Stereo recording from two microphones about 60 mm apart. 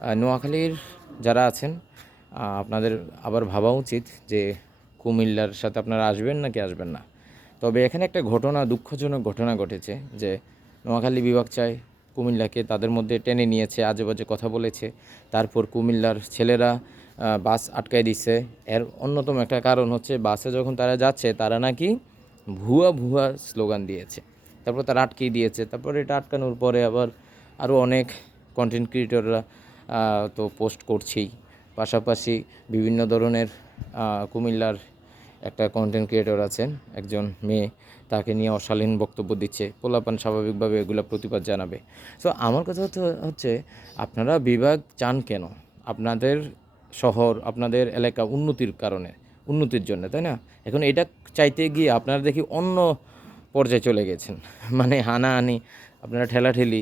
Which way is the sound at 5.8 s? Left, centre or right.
Left.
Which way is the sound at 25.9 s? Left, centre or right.
Left.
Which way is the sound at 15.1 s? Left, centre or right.
Left.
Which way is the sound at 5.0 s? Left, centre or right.
Centre.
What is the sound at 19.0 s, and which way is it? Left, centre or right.
Speech, left.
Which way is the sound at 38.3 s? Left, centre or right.
Left.